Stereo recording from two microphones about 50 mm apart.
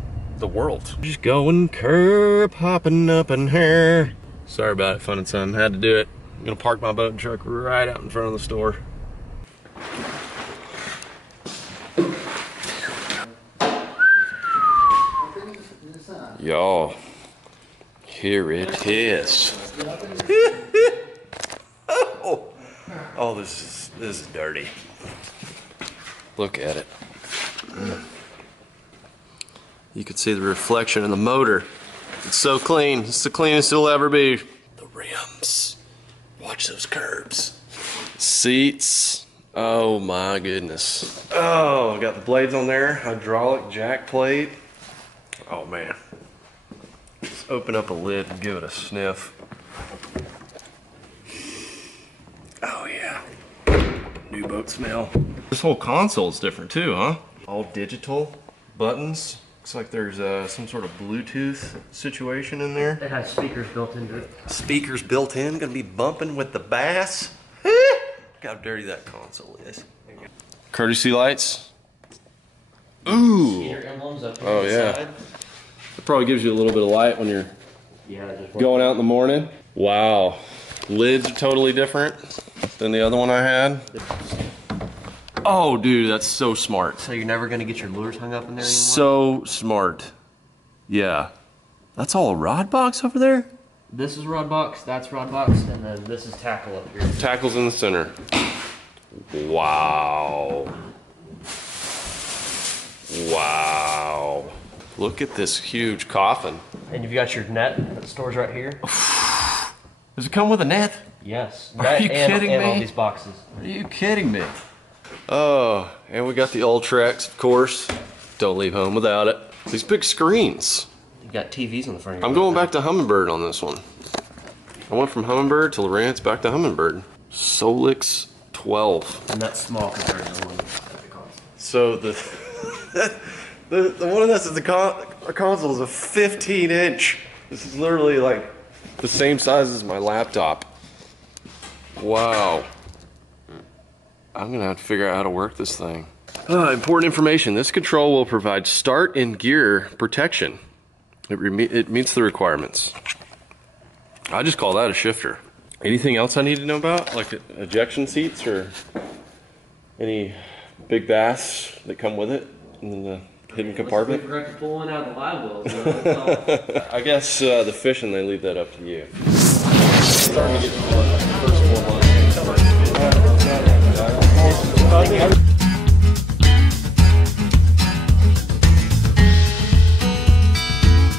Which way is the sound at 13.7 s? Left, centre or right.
Centre.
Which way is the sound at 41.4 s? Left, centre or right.
Centre.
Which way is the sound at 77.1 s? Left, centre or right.
Right.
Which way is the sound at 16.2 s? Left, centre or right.
Centre.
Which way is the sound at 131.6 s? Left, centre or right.
Centre.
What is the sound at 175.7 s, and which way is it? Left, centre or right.
Music, centre.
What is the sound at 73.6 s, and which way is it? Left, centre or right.
A man's voice, centre.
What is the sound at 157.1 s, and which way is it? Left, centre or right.
Speech, right.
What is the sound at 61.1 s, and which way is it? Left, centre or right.
Speech, centre.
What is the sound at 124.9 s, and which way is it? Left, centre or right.
Speech, right.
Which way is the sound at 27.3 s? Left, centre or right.
Centre.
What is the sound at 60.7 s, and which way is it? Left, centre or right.
Speech, centre.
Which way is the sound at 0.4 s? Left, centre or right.
Centre.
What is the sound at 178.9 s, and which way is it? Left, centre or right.
Music, centre.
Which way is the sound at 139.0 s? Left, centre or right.
Right.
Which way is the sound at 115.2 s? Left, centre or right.
Centre.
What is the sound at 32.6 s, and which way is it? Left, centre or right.
Speech, centre.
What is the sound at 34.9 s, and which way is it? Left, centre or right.
Whispering, centre.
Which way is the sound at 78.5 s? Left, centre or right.
Left.